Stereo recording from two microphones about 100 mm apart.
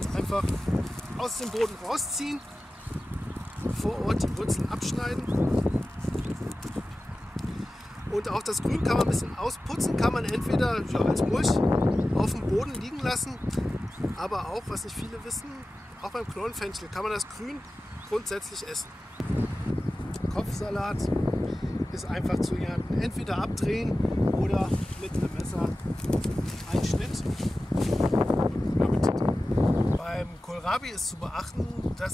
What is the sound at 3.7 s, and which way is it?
Speech, centre (ahead or behind).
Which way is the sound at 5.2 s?
20° right (ahead or behind).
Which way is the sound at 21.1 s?
15° right (ahead or behind).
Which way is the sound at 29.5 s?
20° right (ahead or behind).